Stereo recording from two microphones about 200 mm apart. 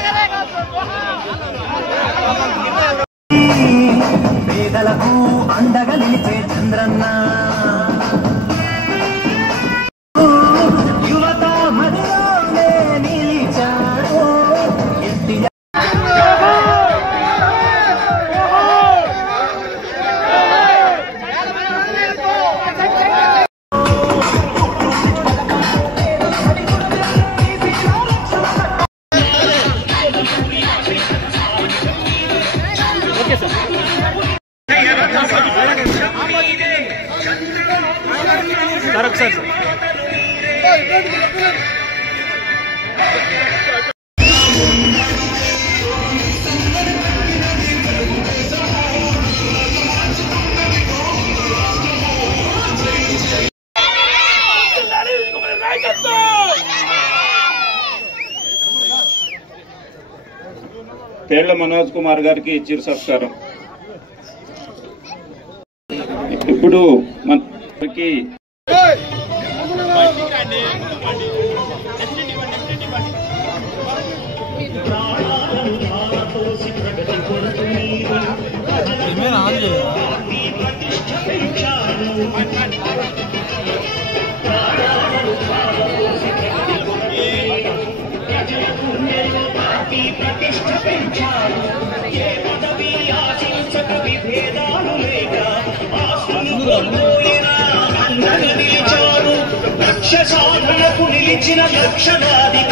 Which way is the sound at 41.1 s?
60° right (ahead or behind).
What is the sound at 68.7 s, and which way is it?
Music, 65° right (ahead or behind).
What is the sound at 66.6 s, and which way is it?
A man's voice, 40° right (ahead or behind).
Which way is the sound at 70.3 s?
40° right (ahead or behind).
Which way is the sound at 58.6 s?
40° left (ahead or behind).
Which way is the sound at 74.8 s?
45° left (ahead or behind).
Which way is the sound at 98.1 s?
50° left (ahead or behind).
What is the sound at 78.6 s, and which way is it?
Chatter, 45° left (ahead or behind).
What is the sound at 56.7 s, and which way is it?
Crowd, 40° left (ahead or behind).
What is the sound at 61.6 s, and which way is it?
A man's voice, 40° right (ahead or behind).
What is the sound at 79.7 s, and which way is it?
Music, 50° left (ahead or behind).